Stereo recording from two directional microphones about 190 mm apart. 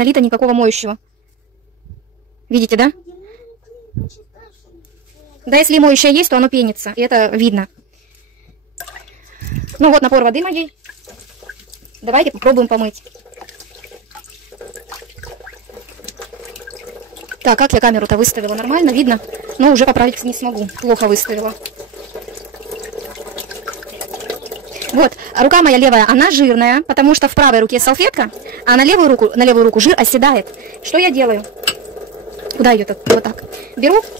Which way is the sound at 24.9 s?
45° right (ahead or behind).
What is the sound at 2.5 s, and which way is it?
Speech, 50° right (ahead or behind).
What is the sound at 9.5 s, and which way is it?
Speech, 40° right (ahead or behind).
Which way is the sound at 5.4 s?
50° right (ahead or behind).